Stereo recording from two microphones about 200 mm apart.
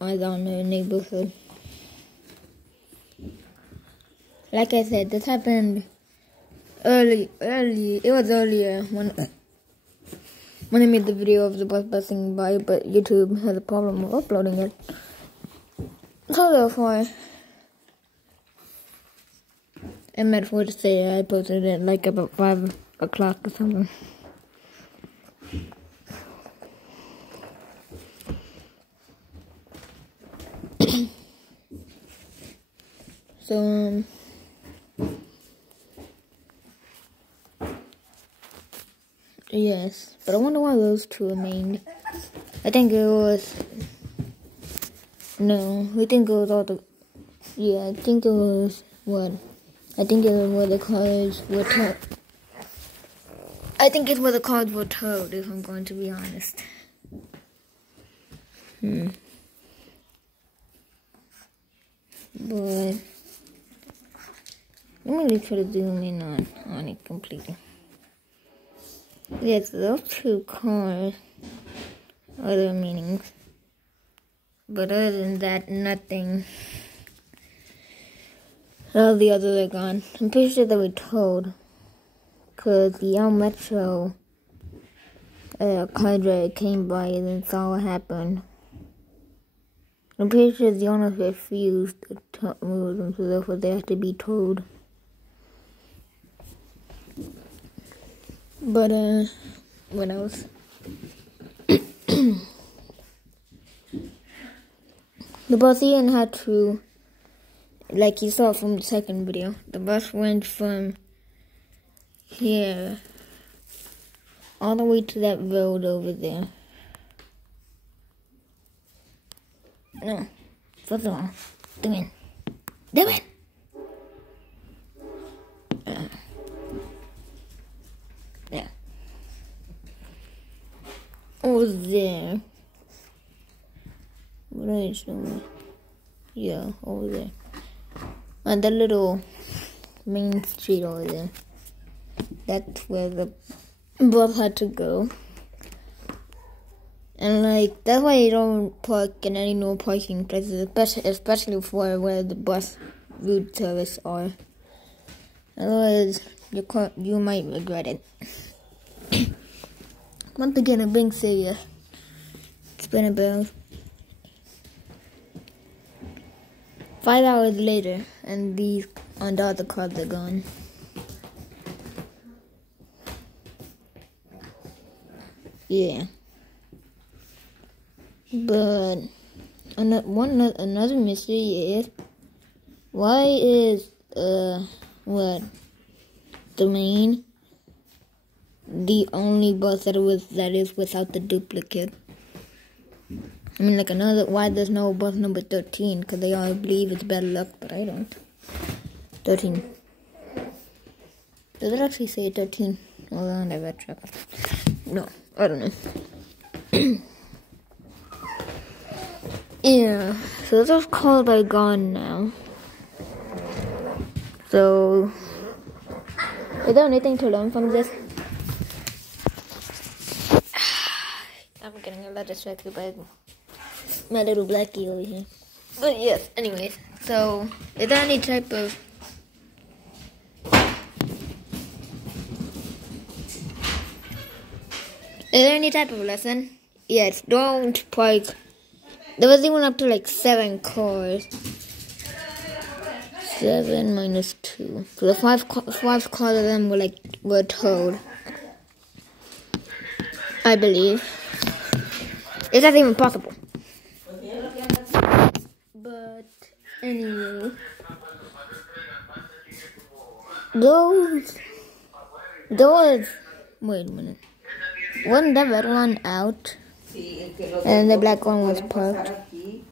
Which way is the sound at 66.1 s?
20° right (ahead or behind).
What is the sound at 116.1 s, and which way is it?
A woman's voice, 25° right (ahead or behind).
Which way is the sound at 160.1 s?
15° left (ahead or behind).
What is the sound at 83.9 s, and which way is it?
A woman's voice, 10° left (ahead or behind).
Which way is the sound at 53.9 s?
10° left (ahead or behind).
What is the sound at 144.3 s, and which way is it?
A woman's voice, 30° left (ahead or behind).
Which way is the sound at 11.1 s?
15° left (ahead or behind).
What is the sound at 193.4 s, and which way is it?
A woman's voice, 30° left (ahead or behind).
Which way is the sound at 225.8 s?
10° left (ahead or behind).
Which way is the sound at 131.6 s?
25° right (ahead or behind).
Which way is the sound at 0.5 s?
20° left (ahead or behind).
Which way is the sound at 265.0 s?
20° left (ahead or behind).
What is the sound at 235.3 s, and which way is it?
A woman's voice, 20° left (ahead or behind).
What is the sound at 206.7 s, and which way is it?
Cough, 10° left (ahead or behind).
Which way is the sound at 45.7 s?
25° left (ahead or behind).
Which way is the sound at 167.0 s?
25° left (ahead or behind).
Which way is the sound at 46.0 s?
15° left (ahead or behind).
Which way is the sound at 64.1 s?
55° right (ahead or behind).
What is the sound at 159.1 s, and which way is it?
Sneeze, 30° left (ahead or behind).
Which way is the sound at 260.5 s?
40° left (ahead or behind).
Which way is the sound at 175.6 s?
15° left (ahead or behind).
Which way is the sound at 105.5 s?
10° left (ahead or behind).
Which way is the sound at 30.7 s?
25° left (ahead or behind).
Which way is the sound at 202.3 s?
20° left (ahead or behind).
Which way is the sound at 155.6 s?
20° left (ahead or behind).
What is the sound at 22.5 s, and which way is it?
Speech, 30° left (ahead or behind).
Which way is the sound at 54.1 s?
Centre (ahead or behind).